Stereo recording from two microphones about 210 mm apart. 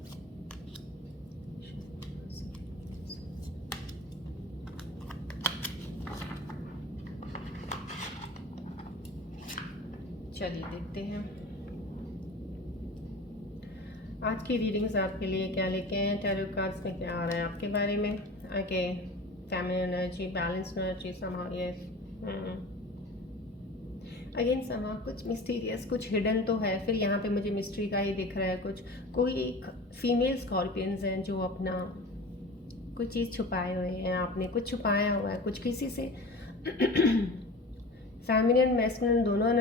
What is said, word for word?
चलिए देखते हैं आज की रीडिंग्स आपके लिए क्या लेके हैं। टैरो कार्ड्स में क्या आ रहा है आपके बारे में। Okay, feminine energy, balance energy, संभालिए। Again समा कुछ मिस्टीरियस, कुछ हिडन तो है, फिर यहाँ पे मुझे मिस्ट्री का ही दिख रहा है। कुछ कोई एक फीमेल स्कॉर्पियंस हैं जो अपना कुछ चीज़ छुपाए हुए हैं, आपने कुछ छुपाया हुआ है कुछ किसी से। फेमिनिन मैस्कुलिन दोनों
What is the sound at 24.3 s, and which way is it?
A woman's voice, 50° left (ahead or behind).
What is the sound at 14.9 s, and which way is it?
A woman's voice, 50° left (ahead or behind).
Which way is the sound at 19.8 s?
50° left (ahead or behind).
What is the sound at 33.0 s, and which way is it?
A woman's voice, 50° left (ahead or behind).